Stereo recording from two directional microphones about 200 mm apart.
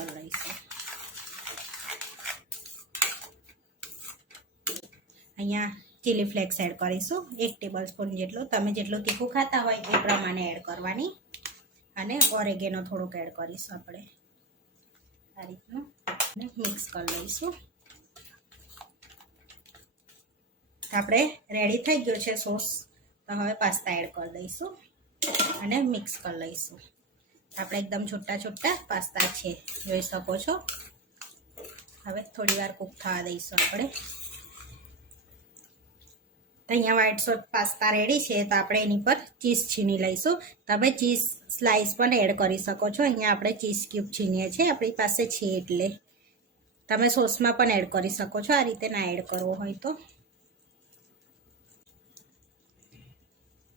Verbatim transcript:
guys. અહીંયા chilli flakes add કરીશું એક ટેબલ સ્પૂન જેટલો. તમે જેટલું તીખું ખાતા હોય એ પ્રમાણે એડ કરવાની. અને ઓરેગેનો થોડોક એડ કરીશું આપણે આ રીતનું અને મિક્સ કરી લઈશું. આપણે રેડી થઈ ગયો છે સોસ. તો હવે પાસ્તા એડ કરી દઈશું અને મિક્સ કરી લઈશું. આપણે એકદમ છોટા છોટા પાસ્તા છે, જોઈ શકો છો. હવે થોડી વાર કૂક થવા દઈશું આપણે. તો અહીંયા વ્હાઈટ સોસ પાસ્તા રેડી છે. તો આપણે એની પર ચીઝ છીની લઈશું. તમે ચીઝ સ્લાઇસ પણ એડ કરી શકો છો. અહીંયા આપણે ચીઝ ક્યુબ છીનીએ છીએ, આપણી પાસે છે એટલે. તમે સોસમાં પણ એડ કરી શકો છો, આ રીતે ના એડ કરવો હોય તો.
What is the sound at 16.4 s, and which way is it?
Speech, 45° right (ahead or behind).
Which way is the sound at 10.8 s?
50° right (ahead or behind).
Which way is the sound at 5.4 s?
40° right (ahead or behind).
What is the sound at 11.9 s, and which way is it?
Speech, 40° right (ahead or behind).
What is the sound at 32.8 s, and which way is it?
Speech, 30° right (ahead or behind).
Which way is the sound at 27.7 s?
45° right (ahead or behind).